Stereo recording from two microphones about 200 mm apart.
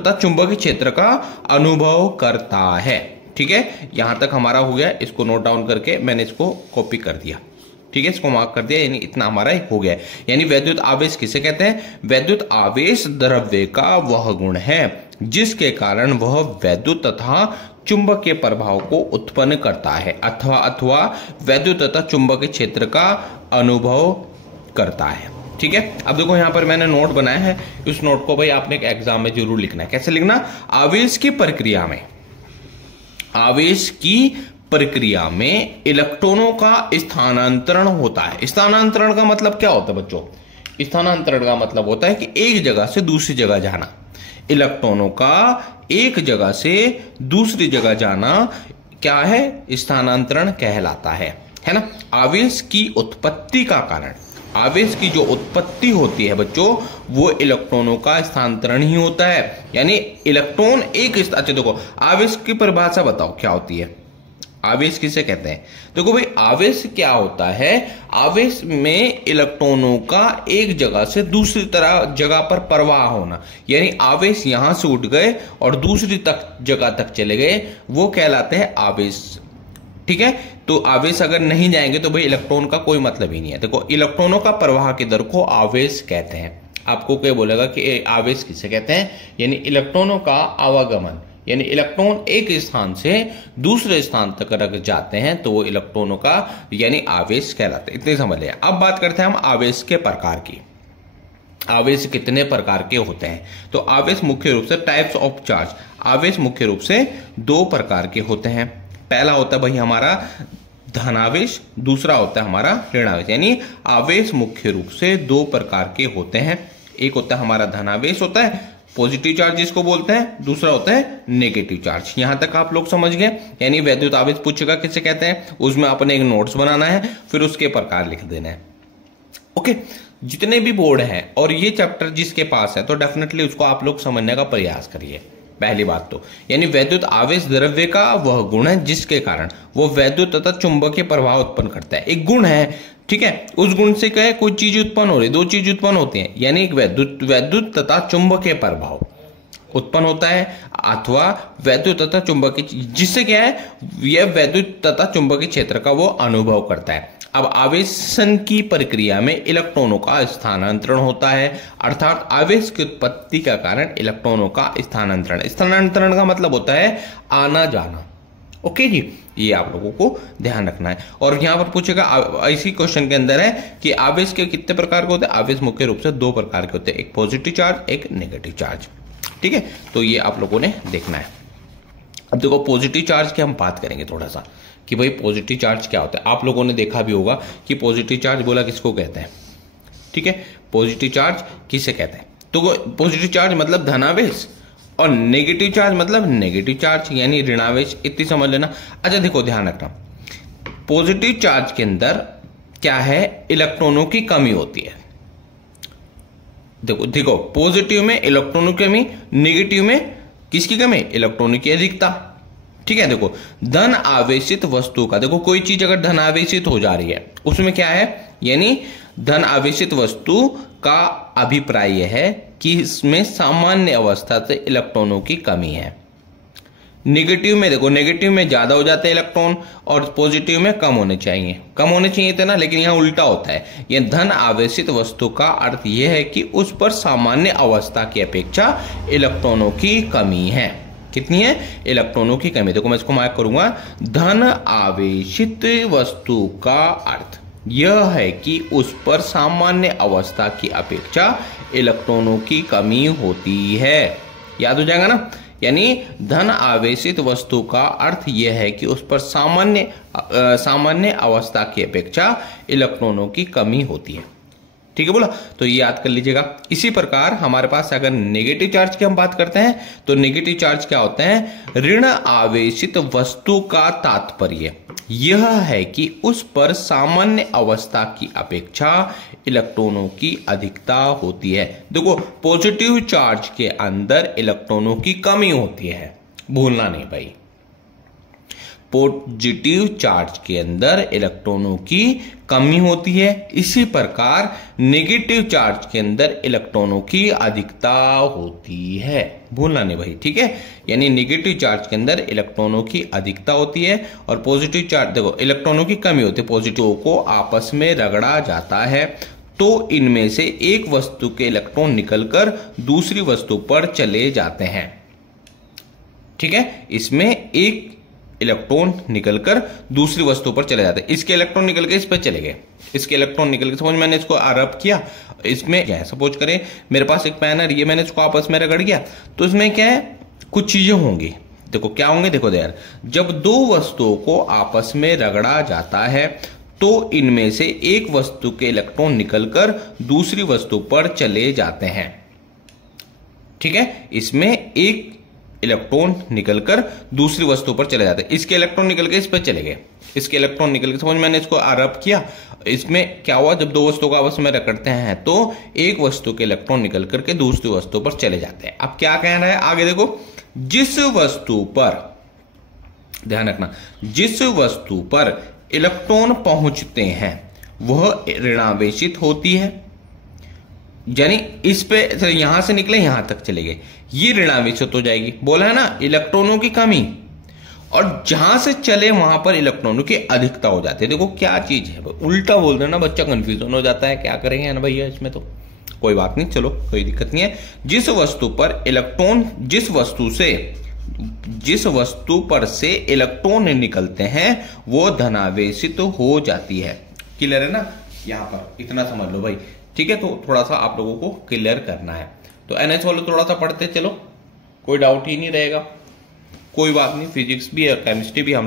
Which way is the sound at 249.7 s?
60° left (ahead or behind).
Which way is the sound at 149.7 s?
60° left (ahead or behind).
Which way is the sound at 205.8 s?
55° left (ahead or behind).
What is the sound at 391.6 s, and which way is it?
A man's voice, 60° left (ahead or behind).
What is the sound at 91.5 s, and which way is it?
Speech, 45° left (ahead or behind).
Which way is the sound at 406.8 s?
55° left (ahead or behind).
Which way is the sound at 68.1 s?
45° left (ahead or behind).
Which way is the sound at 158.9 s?
55° left (ahead or behind).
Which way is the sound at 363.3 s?
60° left (ahead or behind).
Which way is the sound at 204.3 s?
55° left (ahead or behind).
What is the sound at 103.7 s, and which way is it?
Speech, 60° left (ahead or behind).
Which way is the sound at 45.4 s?
60° left (ahead or behind).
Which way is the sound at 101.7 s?
45° left (ahead or behind).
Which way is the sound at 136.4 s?
60° left (ahead or behind).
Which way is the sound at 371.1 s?
60° left (ahead or behind).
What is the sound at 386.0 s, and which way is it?
Speech, 55° left (ahead or behind).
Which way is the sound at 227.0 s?
60° left (ahead or behind).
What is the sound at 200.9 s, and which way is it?
Speech, 60° left (ahead or behind).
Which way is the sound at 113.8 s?
60° left (ahead or behind).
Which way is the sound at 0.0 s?
55° left (ahead or behind).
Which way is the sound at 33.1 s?
60° left (ahead or behind).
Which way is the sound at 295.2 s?
55° left (ahead or behind).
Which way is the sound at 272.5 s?
65° left (ahead or behind).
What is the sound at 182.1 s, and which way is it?
Speech, 60° left (ahead or behind).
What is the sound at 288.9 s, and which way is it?
Speech, 60° left (ahead or behind).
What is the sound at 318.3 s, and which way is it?
A man's voice, 55° left (ahead or behind).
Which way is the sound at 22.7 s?
60° left (ahead or behind).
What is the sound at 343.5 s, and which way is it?
A man's voice, 55° left (ahead or behind).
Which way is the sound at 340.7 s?
60° left (ahead or behind).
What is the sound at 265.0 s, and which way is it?
Speech, 60° left (ahead or behind).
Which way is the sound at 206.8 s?
55° left (ahead or behind).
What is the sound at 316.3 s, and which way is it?
Speech, 55° left (ahead or behind).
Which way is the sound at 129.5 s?
50° left (ahead or behind).